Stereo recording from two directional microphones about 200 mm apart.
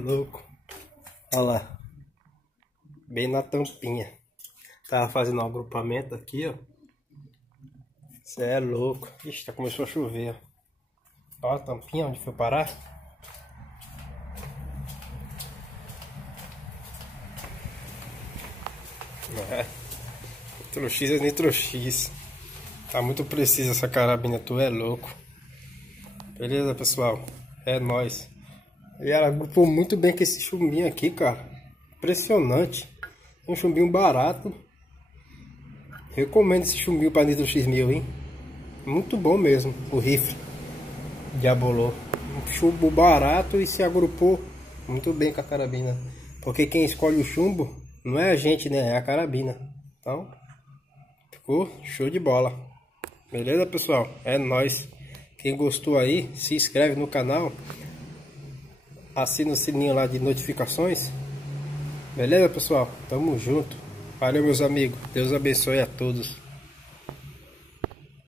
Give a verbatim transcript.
Louco. Olha lá. Bem na tampinha. Tava fazendo um agrupamento aqui, ó. Cê é louco. Ixi, já começou a chover. Ó a tampinha onde foi parar. É. Nitro X é Nitro X. Tá muito precisa essa carabina, tu é louco. Beleza, pessoal? É nóis. E ela agrupou muito bem com esse chumbinho aqui, cara. Impressionante. Um chumbinho barato. Recomendo esse chumbinho para Nitro X mil, hein? Muito bom mesmo. O rifle Diabolô. Um chumbo barato e se agrupou muito bem com a carabina. Porque quem escolhe o chumbo não é a gente, né? É a carabina. Então, ficou show de bola. Beleza, pessoal? É nóis. Quem gostou aí, se inscreve no canal. Assina o sininho lá de notificações. Beleza, pessoal? Tamo junto. Valeu, meus amigos. Deus abençoe a todos.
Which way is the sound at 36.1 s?
10° left (ahead or behind).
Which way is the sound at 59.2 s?
10° left (ahead or behind).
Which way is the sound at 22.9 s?
10° left (ahead or behind).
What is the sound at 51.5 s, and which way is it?
Speech, 5° left (ahead or behind).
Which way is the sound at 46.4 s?
15° left (ahead or behind).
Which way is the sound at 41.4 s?
10° left (ahead or behind).